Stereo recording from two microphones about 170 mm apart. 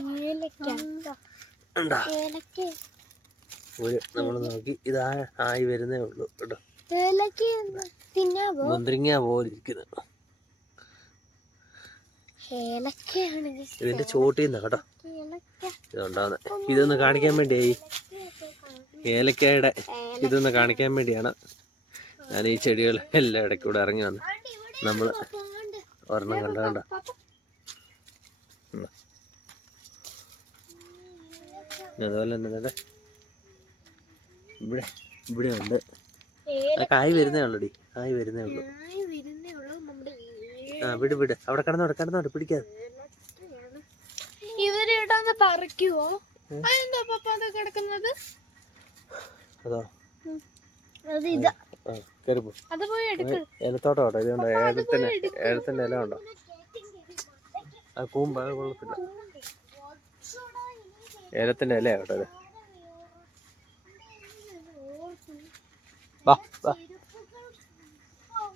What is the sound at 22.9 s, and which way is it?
Speech, 30° left (ahead or behind).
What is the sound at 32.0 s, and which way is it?
Speech, 40° left (ahead or behind).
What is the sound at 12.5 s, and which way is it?
Speech, 40° left (ahead or behind).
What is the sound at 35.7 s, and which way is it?
Speech, 30° left (ahead or behind).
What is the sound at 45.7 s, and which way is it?
Speech, 55° left (ahead or behind).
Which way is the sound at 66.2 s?
5° left (ahead or behind).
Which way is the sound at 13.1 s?
30° left (ahead or behind).